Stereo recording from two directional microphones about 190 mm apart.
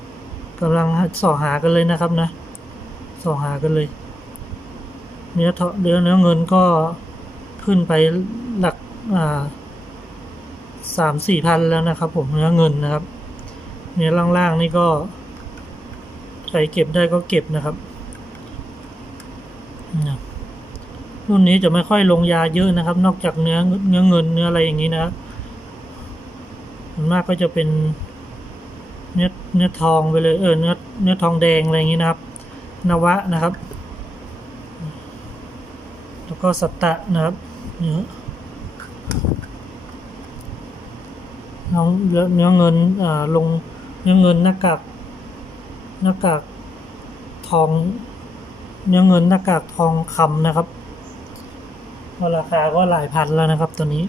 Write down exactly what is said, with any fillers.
กำลังสอหากันเลยนะครับนะสอหากันเลยเนื้อเนื้อเนื้อเงินก็ขึ้นไปหลักอ่าสามสี่พันแล้วนะครับผมเนื้อเงินนะครับเนื้อล่างๆนี่ก็ใครเก็บได้ก็เก็บนะครับรุ่นนี้จะไม่ค่อยลงยาเยอะนะครับนอกจากเนื้อเนื้อเงินเนื้ออะไรอย่างนี้นะส่วนมากก็จะเป็นเนื้อเนื้อทองไปเลยเออเนื้อเนื้อทองแดงอะไรอย่างนี้นะครับนวะนะครับแล้วก็สัตตะนะครับเนื้อเนื้อเงินอ่าลงเนื้อเงินหน้ากากหน้ากากทองเนื้อเงินหน้ากากทองคำนะครับราคาก็หลายพันแล้วนะครับตัวนี้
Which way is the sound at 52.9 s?
20° left (ahead or behind).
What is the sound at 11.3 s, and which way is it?
A man's voice, 5° left (ahead or behind).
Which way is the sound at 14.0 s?
5° left (ahead or behind).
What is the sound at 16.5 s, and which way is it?
Speech, 5° left (ahead or behind).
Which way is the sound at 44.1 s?
30° left (ahead or behind).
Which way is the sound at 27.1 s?
5° left (ahead or behind).